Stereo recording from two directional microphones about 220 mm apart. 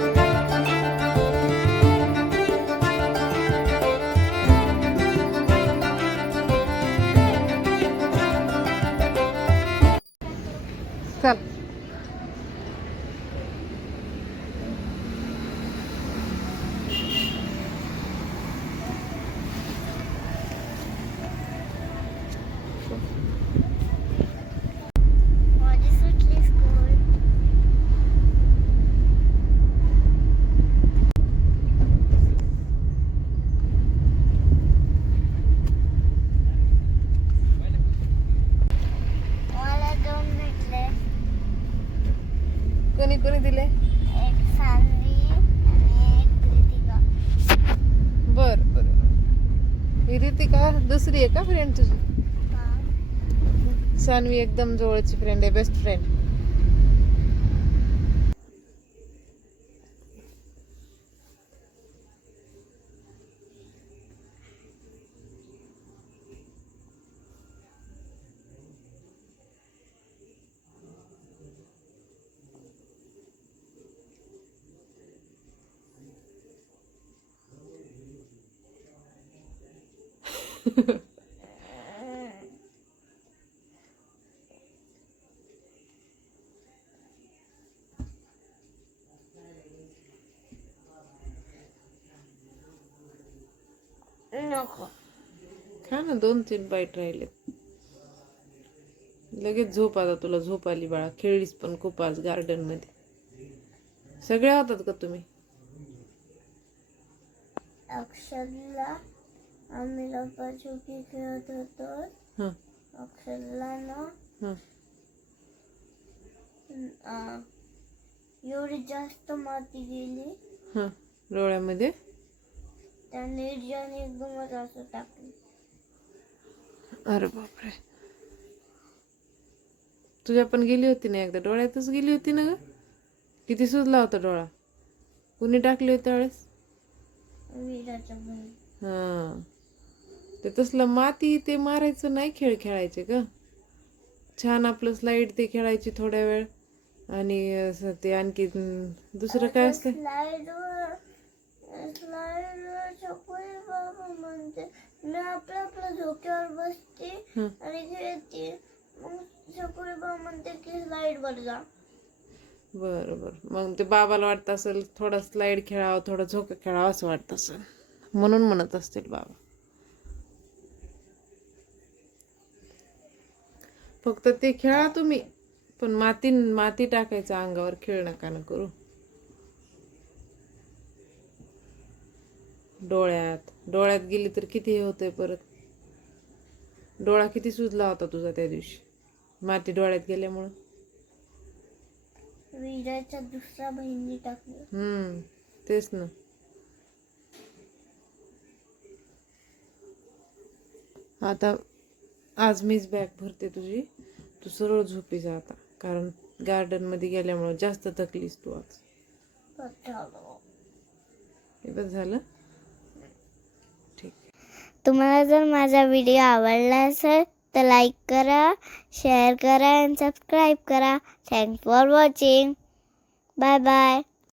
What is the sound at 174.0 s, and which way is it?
Speech, 40° right (ahead or behind).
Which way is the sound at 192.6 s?
10° left (ahead or behind).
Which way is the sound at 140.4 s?
30° right (ahead or behind).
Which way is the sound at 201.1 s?
40° right (ahead or behind).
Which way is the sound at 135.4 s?
40° right (ahead or behind).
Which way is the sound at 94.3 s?
Centre (ahead or behind).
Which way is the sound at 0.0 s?
Centre (ahead or behind).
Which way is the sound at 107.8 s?
10° left (ahead or behind).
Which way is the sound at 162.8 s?
35° right (ahead or behind).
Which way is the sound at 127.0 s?
45° right (ahead or behind).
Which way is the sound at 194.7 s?
35° right (ahead or behind).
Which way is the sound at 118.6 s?
10° left (ahead or behind).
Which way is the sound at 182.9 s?
35° right (ahead or behind).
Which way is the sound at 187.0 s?
40° right (ahead or behind).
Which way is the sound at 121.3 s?
35° right (ahead or behind).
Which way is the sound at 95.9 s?
35° right (ahead or behind).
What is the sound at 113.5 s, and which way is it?
Speech, 5° left (ahead or behind).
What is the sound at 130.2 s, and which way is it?
Speech, 40° right (ahead or behind).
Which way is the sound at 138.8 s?
35° right (ahead or behind).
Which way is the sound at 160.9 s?
5° left (ahead or behind).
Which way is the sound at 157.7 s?
5° left (ahead or behind).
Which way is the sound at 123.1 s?
5° left (ahead or behind).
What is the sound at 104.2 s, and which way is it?
Speech, 30° right (ahead or behind).